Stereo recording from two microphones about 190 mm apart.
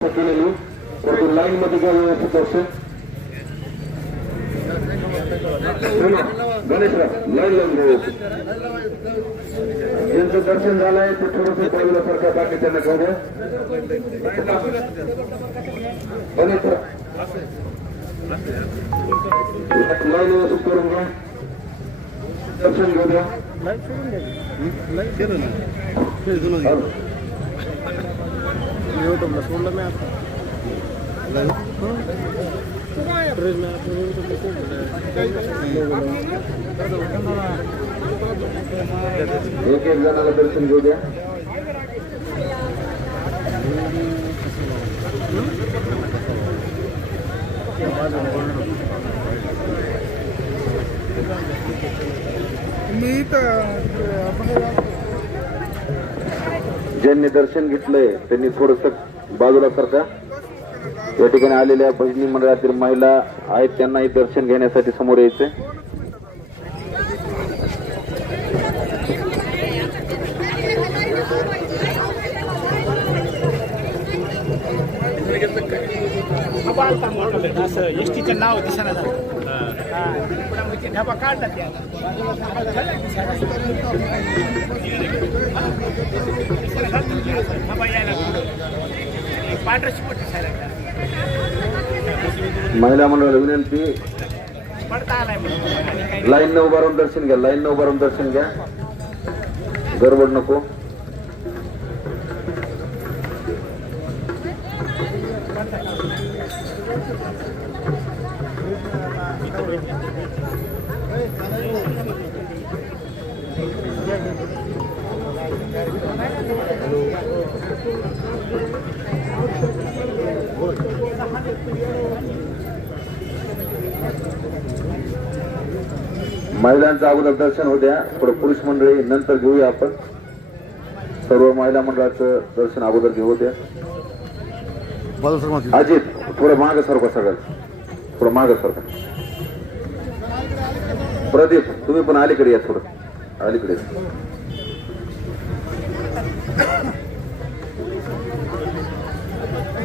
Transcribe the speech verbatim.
line मध्ये घ्या व्यवस्थित दर्शन गणेशराव लाईन लावून व्यवस्थित ज्यांचं दर्शन झालंय ते थोडंसं पहिलं सारखं बाकी त्यांना घेऊ द्या गणेशराव लाईन व्यवस्थित करून घ्या दर्शन घेऊ द्या यूट्यूबला सोडलं मी आता एक एक जणाला दर्शन घेऊ द्या मी ज्यांनी दर्शन घेतलंय त्यांनी थोडस बाजूला सरका या ठिकाणी आलेल्या भजनी मंडळातील महिला आहेत त्यांनाही दर्शन घेण्यासाठी समोर यायचंय एसटीचं नाव दिसणार ढबा काढला महिला मंडळाला विनंती लाईन न उभा राहून दर्शन घ्या लाईन न उभा राहून दर्शन घ्या गडबड नको महिलांचं अगोदर दर्शन होऊ द्या थोडं पुरुष मंडळी नंतर घेऊया आपण सर्व महिला मंडळाचं दर्शन अगोदर घेऊ द्या अजित थोडं मागं सरका सगळं थोडं मागं सरका प्रदीप तुम्ही पण अलीकडे या थोडं अलीकडे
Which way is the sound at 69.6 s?
50° left (ahead or behind).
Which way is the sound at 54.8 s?
40° right (ahead or behind).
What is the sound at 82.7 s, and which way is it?
Speech, 25° left (ahead or behind).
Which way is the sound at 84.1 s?
60° left (ahead or behind).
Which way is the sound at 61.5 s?
20° right (ahead or behind).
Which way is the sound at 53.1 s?
60° right (ahead or behind).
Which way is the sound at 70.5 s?
60° left (ahead or behind).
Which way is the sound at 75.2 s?
55° left (ahead or behind).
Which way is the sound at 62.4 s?
30° right (ahead or behind).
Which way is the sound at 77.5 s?
30° left (ahead or behind).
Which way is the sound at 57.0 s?
50° right (ahead or behind).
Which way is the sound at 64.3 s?
35° right (ahead or behind).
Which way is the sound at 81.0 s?
25° left (ahead or behind).